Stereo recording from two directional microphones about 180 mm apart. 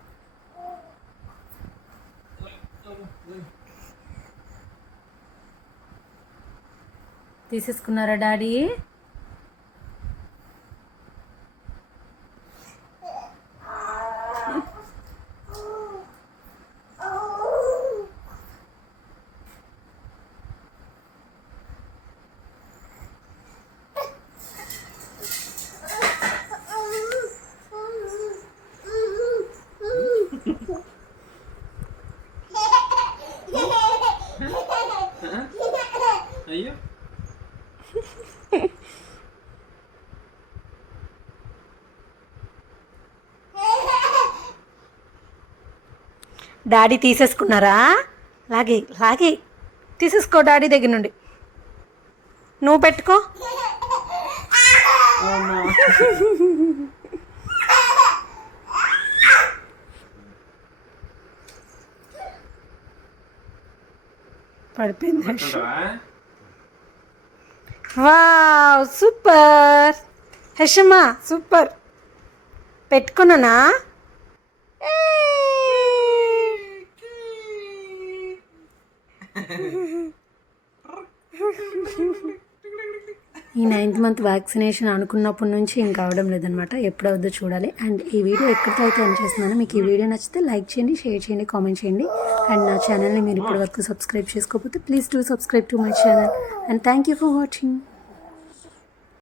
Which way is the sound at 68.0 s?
15° left (ahead or behind).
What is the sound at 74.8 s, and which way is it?
Baby cry, 20° left (ahead or behind).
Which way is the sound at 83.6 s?
15° left (ahead or behind).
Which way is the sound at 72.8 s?
15° left (ahead or behind).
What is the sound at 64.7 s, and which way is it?
Speech, 15° left (ahead or behind).